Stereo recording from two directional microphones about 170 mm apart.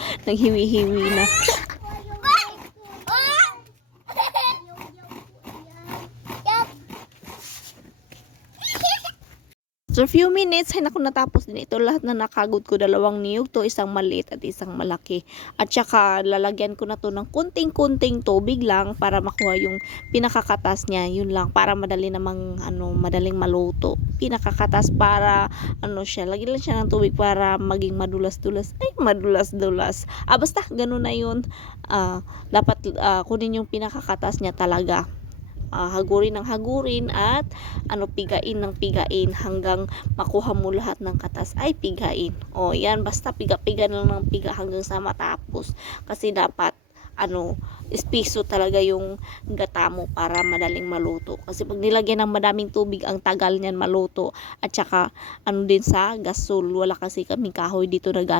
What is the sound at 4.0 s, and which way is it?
Laughter, 40° right (ahead or behind).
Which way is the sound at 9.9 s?
40° left (ahead or behind).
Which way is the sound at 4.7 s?
10° left (ahead or behind).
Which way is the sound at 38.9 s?
40° left (ahead or behind).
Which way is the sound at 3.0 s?
40° right (ahead or behind).